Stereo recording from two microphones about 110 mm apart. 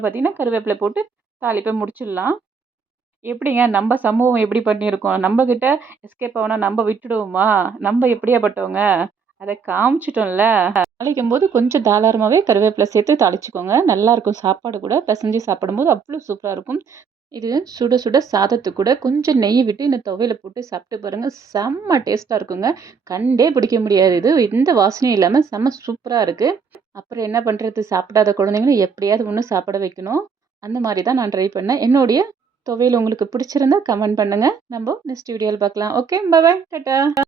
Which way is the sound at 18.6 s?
30° right (ahead or behind).